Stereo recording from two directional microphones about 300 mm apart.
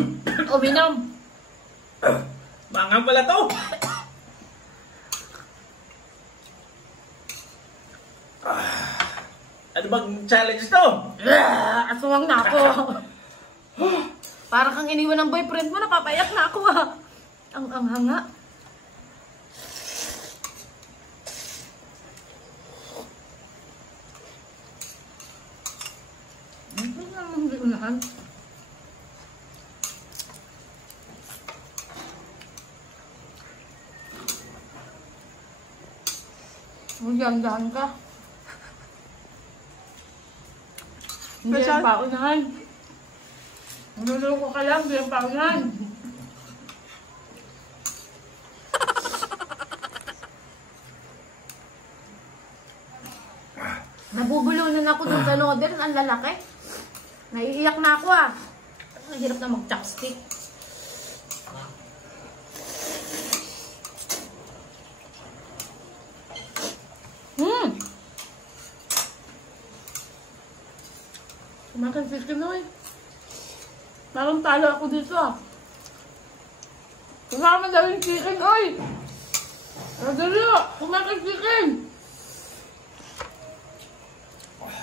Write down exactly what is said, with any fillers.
Uminom. Mangang pala to. Ano bang challenge to? Aswang na ako. Parang kang iniwan ng boyfriend mo, napapayak na ako ha. Ang anghang nga. Ano naman hindi unahan? Magyandahan ka. Hindi ang paunahan. Nuloko ka lang, hindi ang paunahan. Nabubulunan ako dun sa noodles, ang lalaki. Naiiyak na ako ah. Nahirap na mag-chopstick. Hmm! Sumakan chicken na eh. Parang talo ako dito ah. Kumama daw yung chicken, oy! Nadali ah! Kumakan chicken!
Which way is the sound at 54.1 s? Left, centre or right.
Centre.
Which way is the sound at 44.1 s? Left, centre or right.
Centre.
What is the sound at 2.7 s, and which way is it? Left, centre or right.
Speech, centre.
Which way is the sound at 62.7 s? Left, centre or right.
Centre.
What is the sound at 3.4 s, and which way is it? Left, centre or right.
A woman's voice, centre.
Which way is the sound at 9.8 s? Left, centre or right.
Centre.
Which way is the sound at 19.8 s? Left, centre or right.
Centre.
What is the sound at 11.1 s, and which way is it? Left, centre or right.
A woman's voice, centre.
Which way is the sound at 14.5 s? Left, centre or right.
Centre.